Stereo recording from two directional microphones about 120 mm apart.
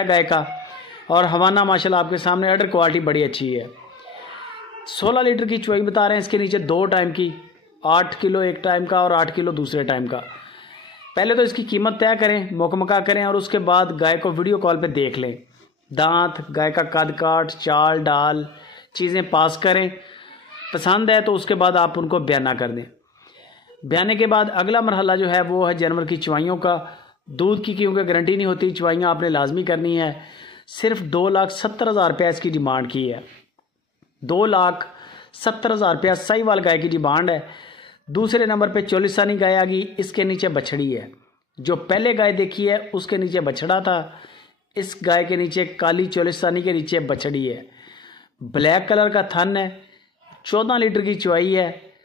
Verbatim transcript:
गाय का। और हवाना माशाल्लाह आपके सामने अडर क्वालिटी बड़ी अच्छी है। सोलह लीटर की चुवाई बता रहे हैं। इसके नीचे दो टाइम की, आठ किलो एक टाइम का और आठ किलो दूसरे टाइम का। पहले तो इसकी कीमत तय करें, मुकमका करें और उसके बाद गाय को वीडियो कॉल पे देख लें। दांत, गाय का कद काट, चाल डाल, चीज़ें पास करें। पसंद है तो उसके बाद आप उनको बयाना कर दें। बयाने के बाद अगला मरहला जो है वो है जानवर की चवाइयों का। दूध की क्योंकि गारंटी नहीं होती, चवाइयाँ आपने लाजमी करनी है। सिर्फ दो लाख सत्तर हज़ार रुपया इसकी डिमांड की है। दो लाख सत्तर हज़ार रुपया साहिवाल गाय की डिमांड है। दूसरे नंबर पे चोलिसानी गाय आ गई। इसके नीचे बछड़ी है। जो पहले गाय देखी है उसके नीचे बछड़ा था। इस गाय के नीचे काली चोलिसानी के नीचे बछड़ी है। ब्लैक कलर का थन है। चौदह लीटर की चवाई है।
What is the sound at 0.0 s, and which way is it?
A man's voice, 40° left (ahead or behind).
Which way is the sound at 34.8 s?
40° left (ahead or behind).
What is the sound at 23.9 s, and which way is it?
Speech, 45° left (ahead or behind).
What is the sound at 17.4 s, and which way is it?
A man's voice, 35° left (ahead or behind).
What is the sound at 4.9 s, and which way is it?
A man's voice, 40° left (ahead or behind).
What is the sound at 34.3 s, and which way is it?
Speech, 40° left (ahead or behind).